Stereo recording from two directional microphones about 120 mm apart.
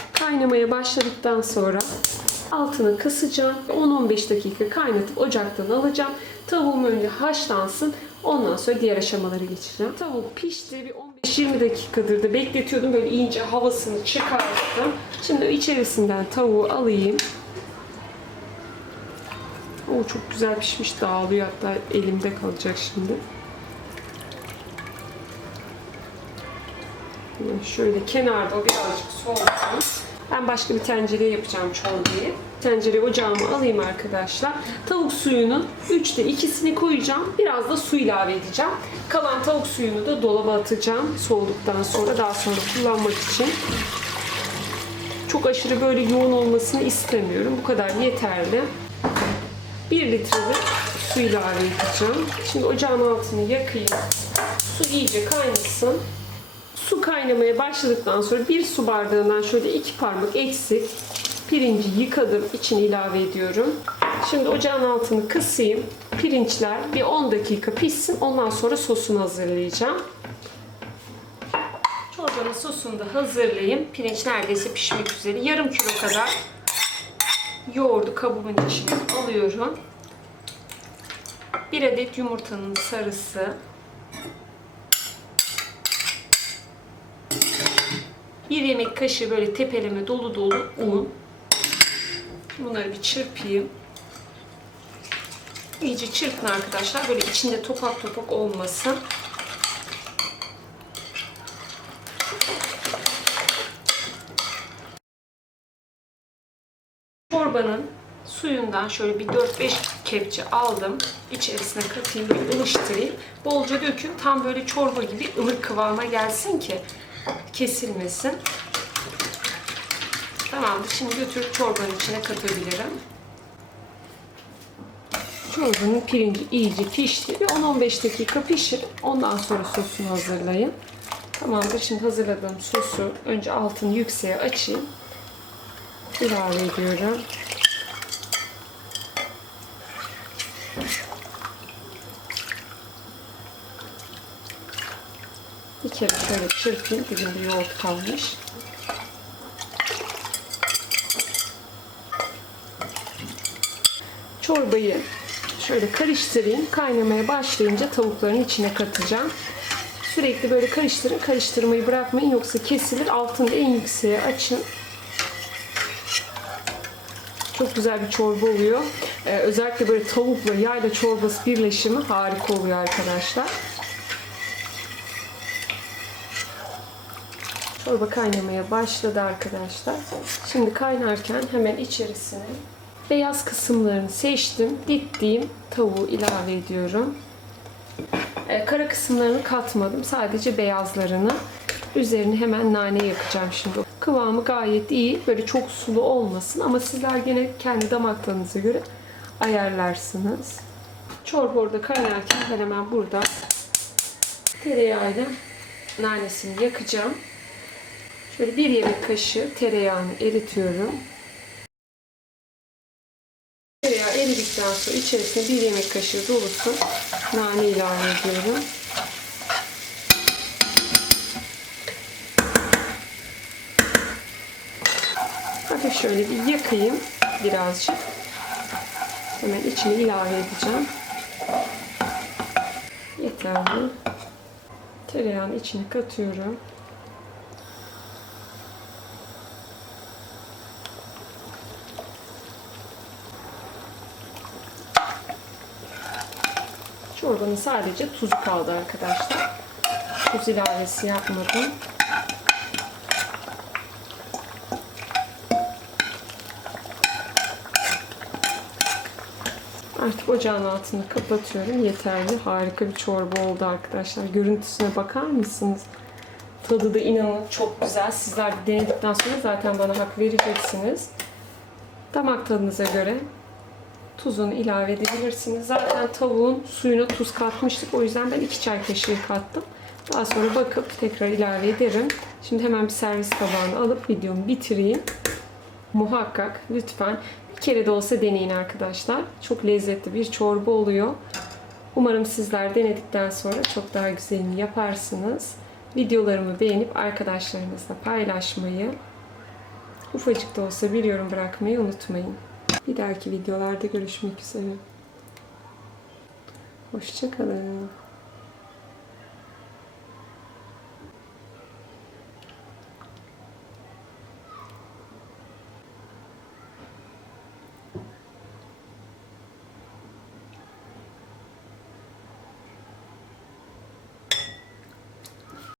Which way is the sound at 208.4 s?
40° left (ahead or behind).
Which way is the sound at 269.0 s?
55° left (ahead or behind).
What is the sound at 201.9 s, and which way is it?
Speech, 40° left (ahead or behind).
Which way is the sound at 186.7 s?
45° left (ahead or behind).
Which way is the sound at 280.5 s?
45° left (ahead or behind).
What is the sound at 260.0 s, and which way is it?
Speech, 35° left (ahead or behind).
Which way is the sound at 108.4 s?
5° right (ahead or behind).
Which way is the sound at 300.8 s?
45° left (ahead or behind).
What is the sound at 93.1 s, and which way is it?
Speech, centre (ahead or behind).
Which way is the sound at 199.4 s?
20° left (ahead or behind).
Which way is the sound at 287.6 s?
40° left (ahead or behind).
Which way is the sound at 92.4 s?
Centre (ahead or behind).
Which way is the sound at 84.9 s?
Centre (ahead or behind).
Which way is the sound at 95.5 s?
Centre (ahead or behind).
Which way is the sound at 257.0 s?
Centre (ahead or behind).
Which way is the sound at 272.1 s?
40° left (ahead or behind).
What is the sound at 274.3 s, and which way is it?
Speech, 40° left (ahead or behind).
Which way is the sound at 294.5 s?
40° left (ahead or behind).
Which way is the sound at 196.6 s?
45° left (ahead or behind).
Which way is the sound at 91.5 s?
15° right (ahead or behind).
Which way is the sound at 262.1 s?
40° left (ahead or behind).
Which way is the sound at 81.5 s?
Centre (ahead or behind).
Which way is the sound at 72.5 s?
15° right (ahead or behind).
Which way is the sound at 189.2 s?
45° left (ahead or behind).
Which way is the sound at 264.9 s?
20° left (ahead or behind).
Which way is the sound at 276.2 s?
45° left (ahead or behind).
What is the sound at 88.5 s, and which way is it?
A woman's voice, centre (ahead or behind).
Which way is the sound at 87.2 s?
15° right (ahead or behind).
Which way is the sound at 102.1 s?
Centre (ahead or behind).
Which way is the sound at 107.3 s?
5° right (ahead or behind).